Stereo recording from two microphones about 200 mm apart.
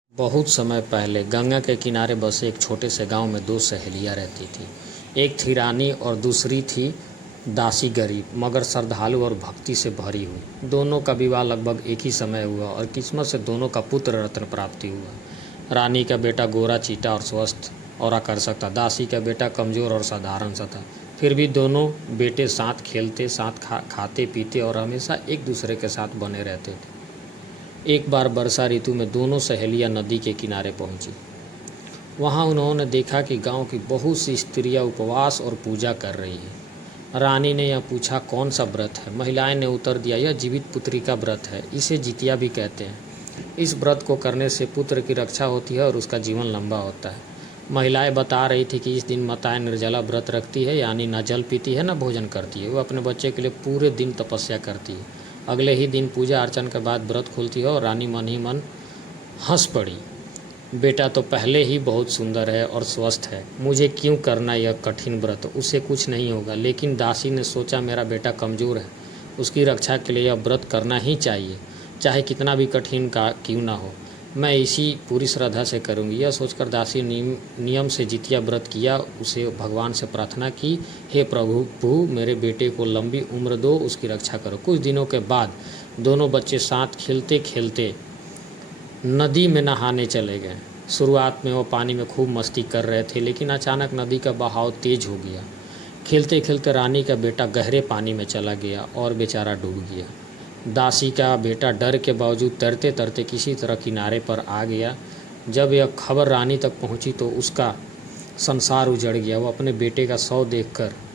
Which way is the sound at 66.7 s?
25° right (ahead or behind).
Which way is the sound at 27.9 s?
25° right (ahead or behind).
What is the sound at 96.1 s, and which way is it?
Speech, 25° right (ahead or behind).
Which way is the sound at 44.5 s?
15° right (ahead or behind).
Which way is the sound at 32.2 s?
20° right (ahead or behind).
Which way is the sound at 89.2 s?
20° right (ahead or behind).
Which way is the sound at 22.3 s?
20° right (ahead or behind).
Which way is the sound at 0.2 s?
25° right (ahead or behind).